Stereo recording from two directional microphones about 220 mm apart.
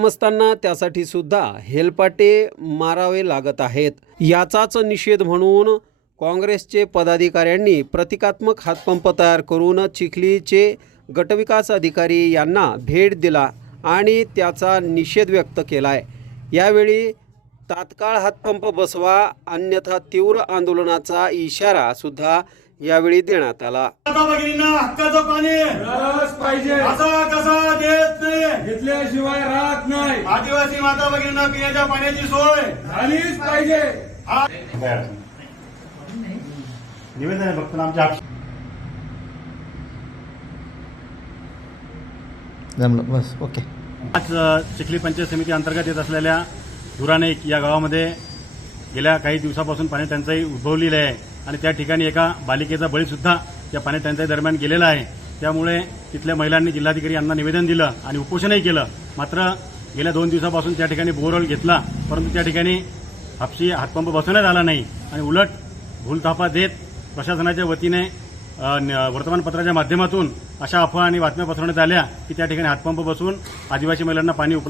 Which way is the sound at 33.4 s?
Centre (ahead or behind).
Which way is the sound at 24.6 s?
Centre (ahead or behind).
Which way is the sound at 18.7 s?
40° right (ahead or behind).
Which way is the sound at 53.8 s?
Centre (ahead or behind).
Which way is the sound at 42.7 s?
15° left (ahead or behind).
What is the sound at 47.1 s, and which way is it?
A man's voice, 10° left (ahead or behind).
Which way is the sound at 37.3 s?
Centre (ahead or behind).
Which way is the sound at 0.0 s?
35° right (ahead or behind).